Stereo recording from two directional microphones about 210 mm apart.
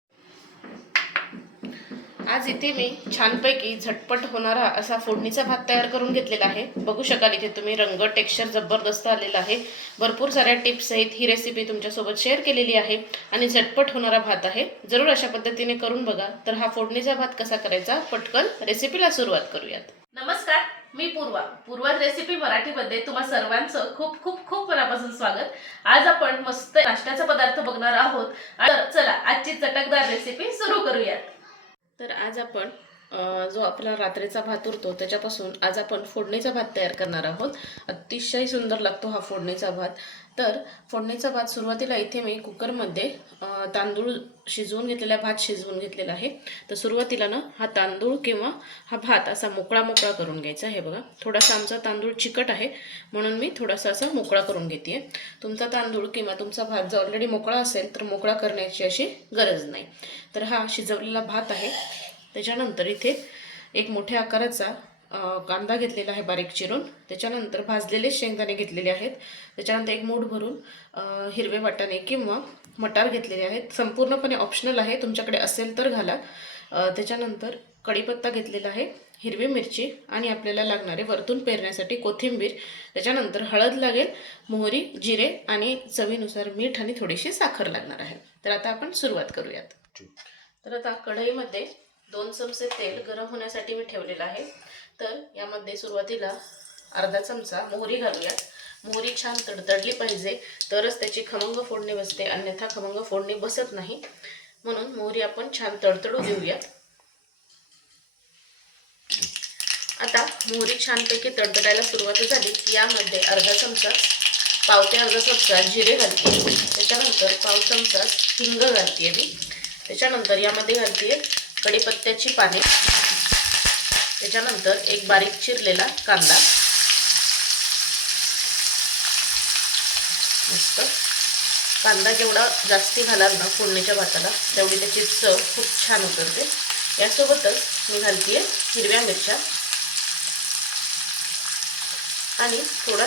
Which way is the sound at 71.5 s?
65° left (ahead or behind).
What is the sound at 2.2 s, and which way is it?
A woman's voice, 50° left (ahead or behind).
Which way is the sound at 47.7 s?
55° left (ahead or behind).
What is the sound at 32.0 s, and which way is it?
A woman's voice, 60° left (ahead or behind).